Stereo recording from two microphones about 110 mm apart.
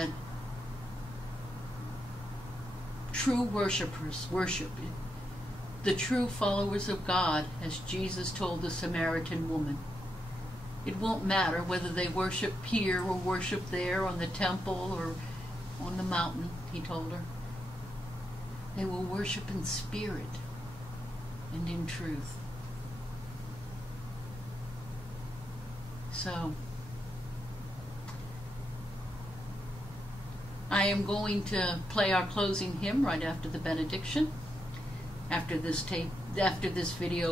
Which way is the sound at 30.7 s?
10° left (ahead or behind).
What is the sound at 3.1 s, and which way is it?
A woman's voice, 10° left (ahead or behind).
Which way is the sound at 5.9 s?
5° left (ahead or behind).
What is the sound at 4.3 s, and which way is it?
A man's voice, 25° left (ahead or behind).